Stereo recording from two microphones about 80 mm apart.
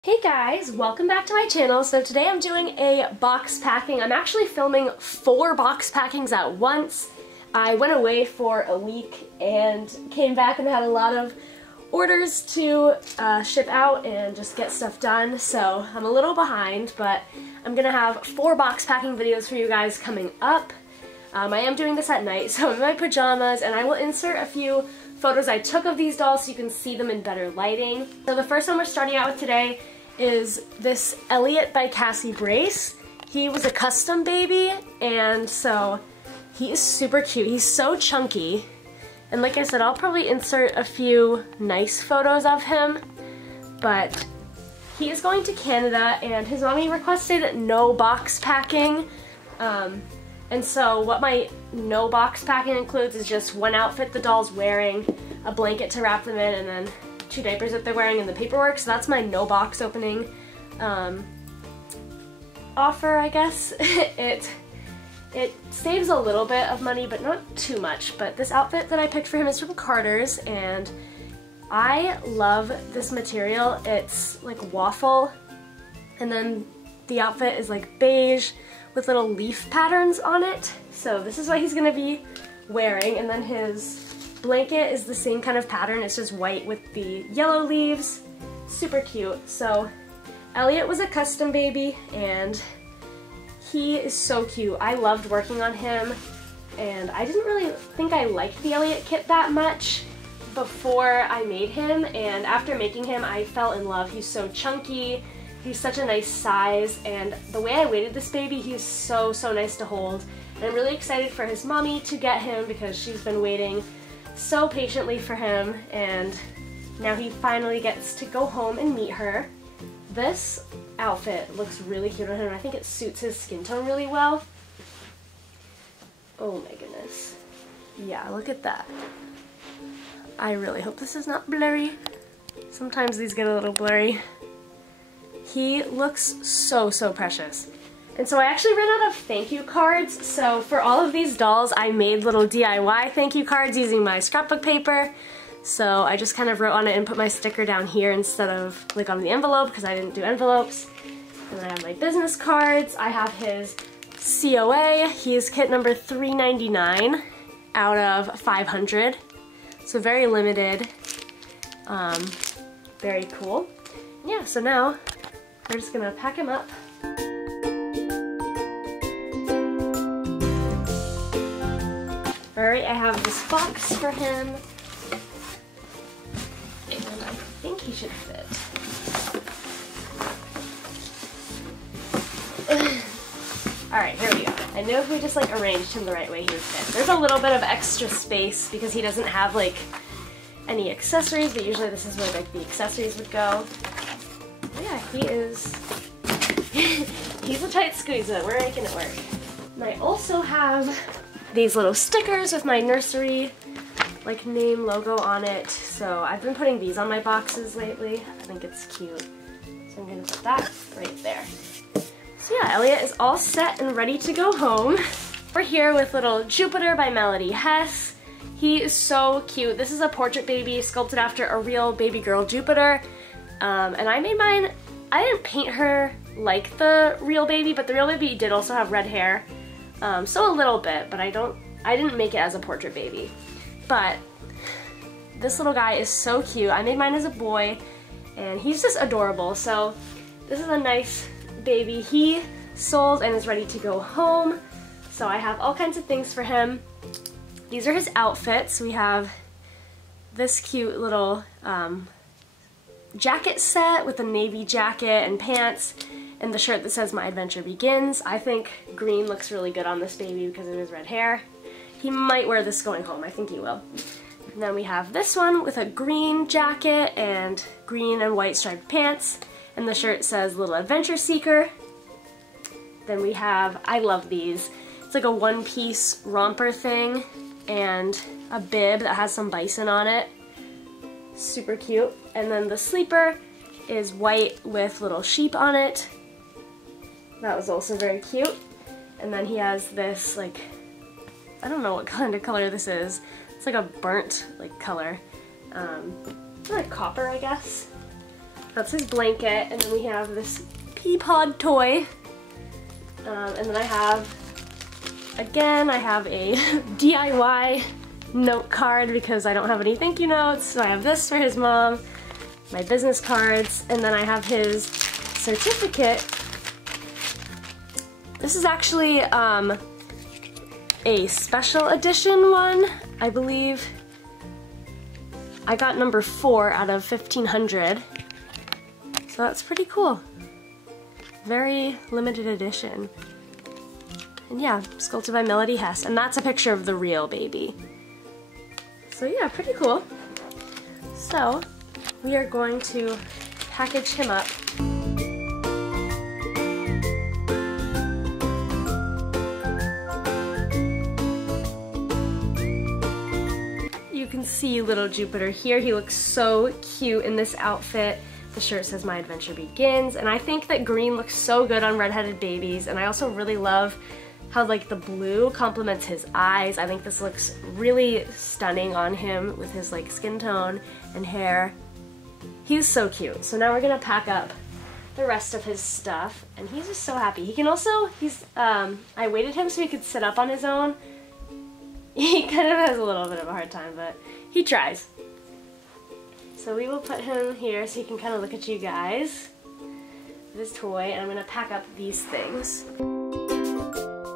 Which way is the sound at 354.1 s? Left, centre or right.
Left.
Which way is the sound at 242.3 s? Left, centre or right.
Left.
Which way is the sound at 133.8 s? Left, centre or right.
Left.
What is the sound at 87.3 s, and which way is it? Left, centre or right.
Female singing, left.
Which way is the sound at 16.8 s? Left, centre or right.
Left.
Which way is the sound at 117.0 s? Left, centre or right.
Centre.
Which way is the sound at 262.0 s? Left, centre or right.
Left.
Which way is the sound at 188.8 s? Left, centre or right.
Centre.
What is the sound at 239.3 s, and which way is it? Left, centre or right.
A woman's voice, centre.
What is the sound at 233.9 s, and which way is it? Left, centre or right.
Music, left.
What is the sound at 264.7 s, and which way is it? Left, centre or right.
A woman's voice, centre.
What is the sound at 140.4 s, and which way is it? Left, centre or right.
A woman's voice, centre.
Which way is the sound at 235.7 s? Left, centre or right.
Left.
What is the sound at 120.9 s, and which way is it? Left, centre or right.
Speech, centre.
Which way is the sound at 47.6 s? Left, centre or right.
Left.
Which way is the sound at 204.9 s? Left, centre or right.
Centre.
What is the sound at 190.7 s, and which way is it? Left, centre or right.
A woman's voice, left.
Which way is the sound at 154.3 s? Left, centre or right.
Left.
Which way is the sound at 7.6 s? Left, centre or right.
Left.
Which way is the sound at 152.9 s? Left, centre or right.
Left.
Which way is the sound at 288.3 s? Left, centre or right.
Left.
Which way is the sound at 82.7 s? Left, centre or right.
Left.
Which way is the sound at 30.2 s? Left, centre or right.
Left.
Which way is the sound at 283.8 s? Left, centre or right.
Left.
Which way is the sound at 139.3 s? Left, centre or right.
Centre.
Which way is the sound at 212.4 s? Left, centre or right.
Left.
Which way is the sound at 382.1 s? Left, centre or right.
Centre.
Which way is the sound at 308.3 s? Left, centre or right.
Left.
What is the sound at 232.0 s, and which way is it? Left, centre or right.
A woman's voice, centre.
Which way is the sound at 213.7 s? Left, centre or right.
Centre.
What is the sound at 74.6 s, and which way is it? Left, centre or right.
Female singing, left.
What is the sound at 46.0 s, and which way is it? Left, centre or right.
Speech, left.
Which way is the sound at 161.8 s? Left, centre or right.
Left.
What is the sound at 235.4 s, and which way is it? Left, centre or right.
A woman's voice, left.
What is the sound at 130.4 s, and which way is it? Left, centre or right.
Speech, left.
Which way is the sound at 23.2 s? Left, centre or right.
Left.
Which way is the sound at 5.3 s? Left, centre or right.
Left.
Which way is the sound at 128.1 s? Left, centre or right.
Left.